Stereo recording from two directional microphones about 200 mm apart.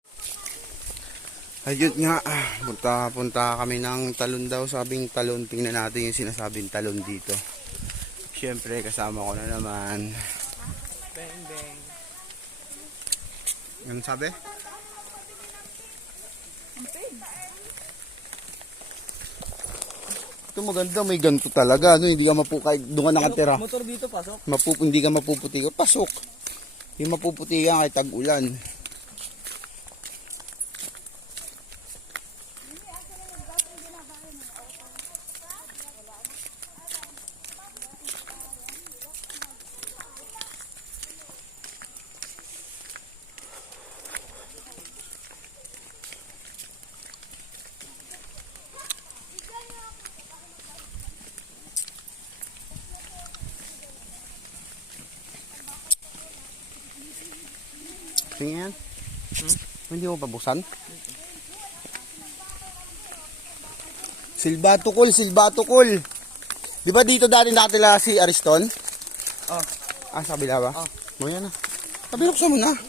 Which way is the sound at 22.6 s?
15° left (ahead or behind).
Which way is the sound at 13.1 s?
50° right (ahead or behind).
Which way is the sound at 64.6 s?
40° left (ahead or behind).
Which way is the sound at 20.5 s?
15° left (ahead or behind).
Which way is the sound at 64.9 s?
25° left (ahead or behind).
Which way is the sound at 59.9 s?
Centre (ahead or behind).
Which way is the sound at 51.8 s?
15° left (ahead or behind).